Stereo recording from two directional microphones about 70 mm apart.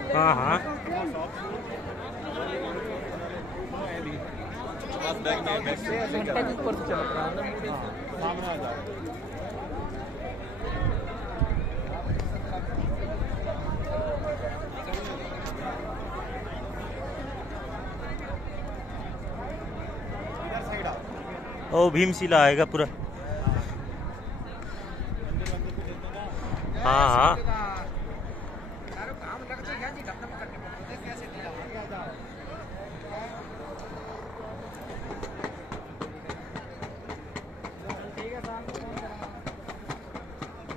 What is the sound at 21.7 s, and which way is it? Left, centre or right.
A man's voice, centre.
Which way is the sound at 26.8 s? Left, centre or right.
Centre.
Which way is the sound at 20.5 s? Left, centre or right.
Right.